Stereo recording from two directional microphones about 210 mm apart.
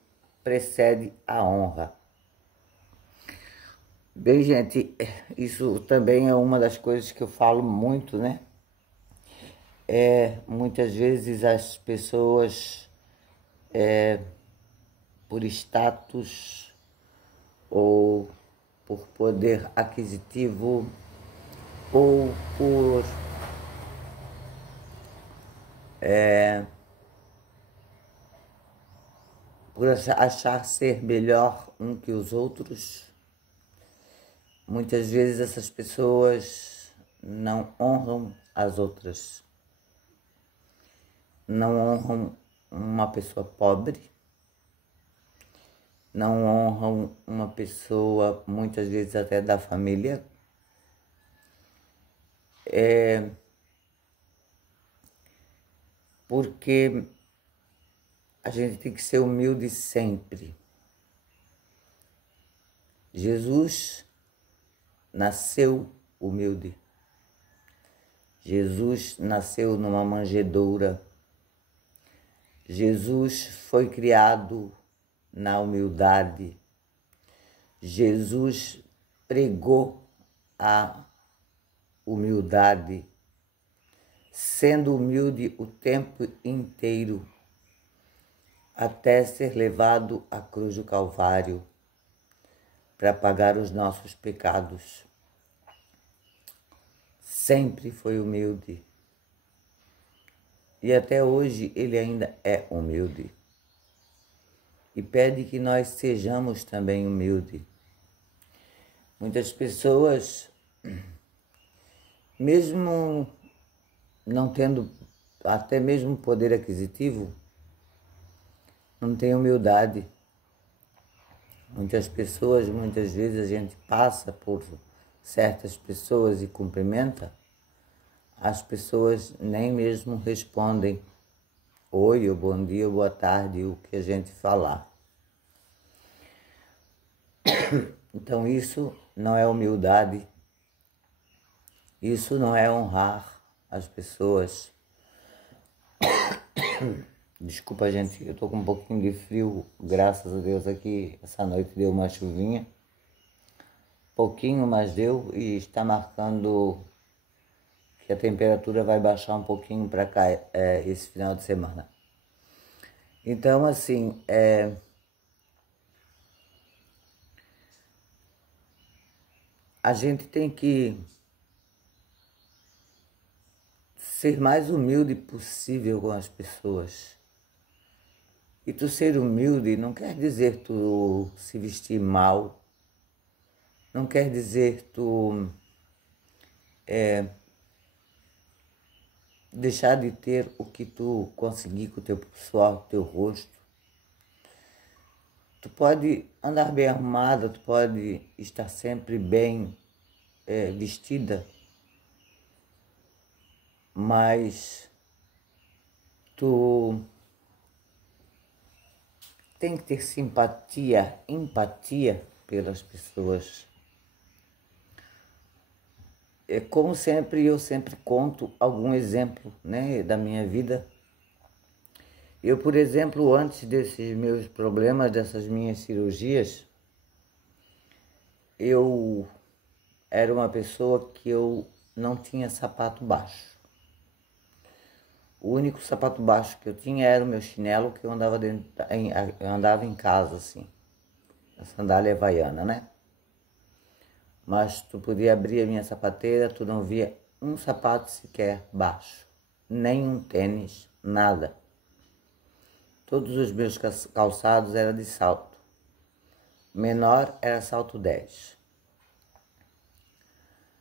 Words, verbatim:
precede a honra. Bem, gente, isso também é uma das coisas que eu falo muito, né? É, muitas vezes as pessoas, é, por status ou por poder aquisitivo ou por é, por achar ser melhor um que os outros, muitas vezes essas pessoas não honram as outras, não honram uma pessoa pobre, não honram uma pessoa, muitas vezes até da família. É, porque a gente tem que ser humilde sempre. Jesus nasceu humilde. Jesus nasceu numa manjedoura. Jesus foi criado na humildade. Jesus pregou a humildade, sendo humilde o tempo inteiro, até ser levado à cruz do Calvário para pagar os nossos pecados. Sempre foi humilde. E até hoje ele ainda é humilde. E pede que nós sejamos também humildes. Muitas pessoas, mesmo não tendo até mesmo poder aquisitivo, não têm humildade. Muitas pessoas, muitas vezes a gente passa por certas pessoas e cumprimenta, as pessoas nem mesmo respondem oi, ou bom dia, ou boa tarde, o que a gente falar. Então isso não é humildade, isso não é honrar as pessoas. Desculpa, gente, eu tô com um pouquinho de frio, graças a Deus aqui, essa noite deu uma chuvinha, pouquinho, mas deu, e está marcando que a temperatura vai baixar um pouquinho para cá é, esse final de semana. Então, assim, é, a gente tem que ser mais humilde possível com as pessoas. E tu ser humilde não quer dizer tu se vestir mal, não quer dizer tu é, deixar de ter o que tu conseguir com o teu suor, teu rosto. Tu pode andar bem arrumada, tu pode estar sempre bem é, vestida, mas tu tem que ter simpatia, empatia pelas pessoas. É, como sempre, eu sempre conto algum exemplo, né, da minha vida. Eu, por exemplo, antes desses meus problemas, dessas minhas cirurgias, eu era uma pessoa que eu não tinha sapato baixo. O único sapato baixo que eu tinha era o meu chinelo, que eu andava, dentro, eu andava em casa, assim, a sandália havaiana, né? Mas tu podia abrir a minha sapateira, tu não via um sapato sequer baixo, nem um tênis, nada. Todos os meus calçados eram de salto. Menor era salto dez.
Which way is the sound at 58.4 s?
40° right (ahead or behind).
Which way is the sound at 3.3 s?
45° right (ahead or behind).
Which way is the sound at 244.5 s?
40° right (ahead or behind).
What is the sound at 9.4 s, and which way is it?
Speech, 45° right (ahead or behind).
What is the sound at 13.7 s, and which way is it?
Speech, 40° right (ahead or behind).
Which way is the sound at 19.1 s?
40° right (ahead or behind).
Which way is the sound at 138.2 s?
40° right (ahead or behind).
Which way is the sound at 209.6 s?
40° right (ahead or behind).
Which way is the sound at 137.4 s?
50° right (ahead or behind).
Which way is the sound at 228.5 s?
40° right (ahead or behind).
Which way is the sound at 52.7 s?
40° right (ahead or behind).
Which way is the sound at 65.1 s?
40° right (ahead or behind).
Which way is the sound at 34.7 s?
40° right (ahead or behind).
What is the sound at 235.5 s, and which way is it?
Speech, 40° right (ahead or behind).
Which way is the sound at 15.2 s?
40° right (ahead or behind).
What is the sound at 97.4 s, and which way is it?
Speech, 40° right (ahead or behind).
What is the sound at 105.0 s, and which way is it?
Speech, 40° right (ahead or behind).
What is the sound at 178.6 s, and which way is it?
Speech, 40° right (ahead or behind).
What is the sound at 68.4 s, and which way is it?
Speech, 40° right (ahead or behind).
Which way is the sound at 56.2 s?
40° right (ahead or behind).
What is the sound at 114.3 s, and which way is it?
Speech, 40° right (ahead or behind).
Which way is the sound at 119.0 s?
40° right (ahead or behind).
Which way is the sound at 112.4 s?
40° right (ahead or behind).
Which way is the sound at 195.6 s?
40° right (ahead or behind).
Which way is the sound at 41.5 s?
40° right (ahead or behind).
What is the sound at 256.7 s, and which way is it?
Speech, 40° right (ahead or behind).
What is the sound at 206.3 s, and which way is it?
Speech, 35° right (ahead or behind).